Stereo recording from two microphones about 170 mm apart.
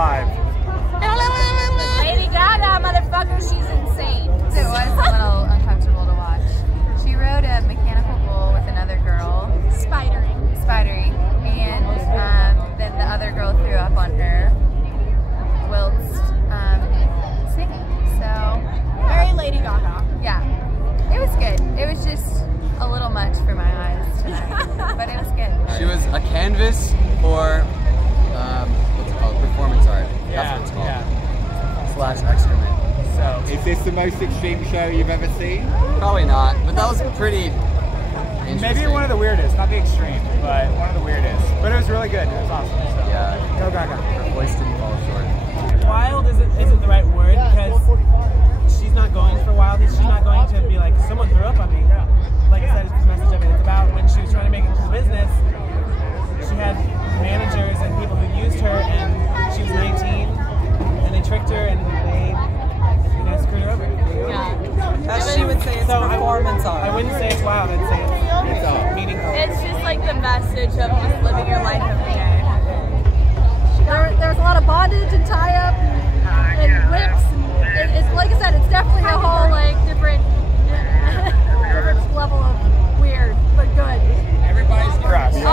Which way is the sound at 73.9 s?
10° left (ahead or behind).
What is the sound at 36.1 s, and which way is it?
Speech, 5° right (ahead or behind).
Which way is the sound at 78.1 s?
15° left (ahead or behind).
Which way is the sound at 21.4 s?
15° left (ahead or behind).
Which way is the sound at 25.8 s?
10° right (ahead or behind).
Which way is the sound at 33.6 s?
55° right (ahead or behind).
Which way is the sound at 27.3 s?
5° right (ahead or behind).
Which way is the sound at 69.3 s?
10° left (ahead or behind).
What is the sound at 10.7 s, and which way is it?
Vehicle, 15° left (ahead or behind).